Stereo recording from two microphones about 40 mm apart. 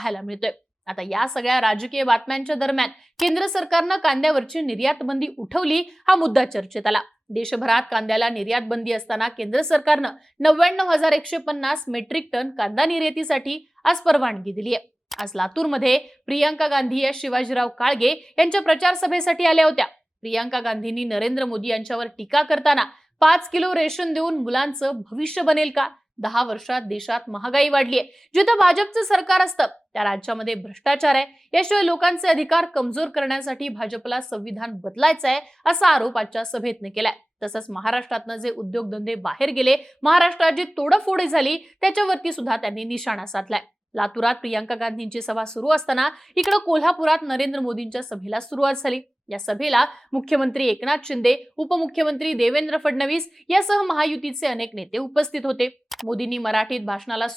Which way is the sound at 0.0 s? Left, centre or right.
Centre.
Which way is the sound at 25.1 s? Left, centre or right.
Centre.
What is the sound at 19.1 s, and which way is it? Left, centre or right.
A woman's voice, centre.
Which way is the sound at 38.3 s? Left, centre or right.
Centre.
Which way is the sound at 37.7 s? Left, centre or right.
Centre.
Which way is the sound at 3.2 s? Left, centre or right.
Centre.